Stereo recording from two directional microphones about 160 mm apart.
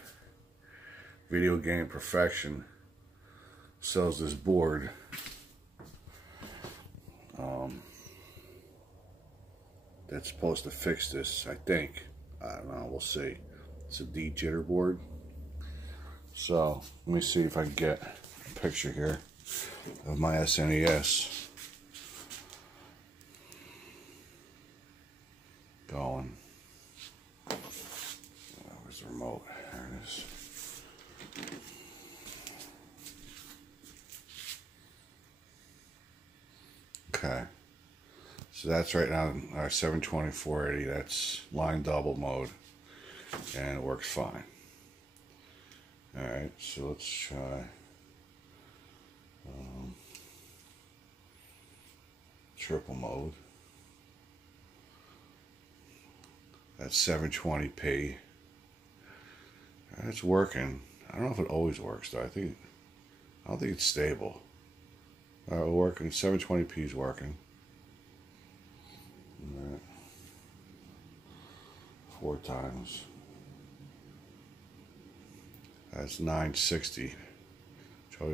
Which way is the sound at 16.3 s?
20° right (ahead or behind).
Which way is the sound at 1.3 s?
15° right (ahead or behind).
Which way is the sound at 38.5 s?
Centre (ahead or behind).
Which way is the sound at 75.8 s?
5° left (ahead or behind).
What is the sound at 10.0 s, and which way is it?
Speech, 10° right (ahead or behind).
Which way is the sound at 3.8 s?
20° right (ahead or behind).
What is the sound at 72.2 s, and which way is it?
Speech, 15° left (ahead or behind).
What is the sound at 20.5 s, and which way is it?
Speech, 5° left (ahead or behind).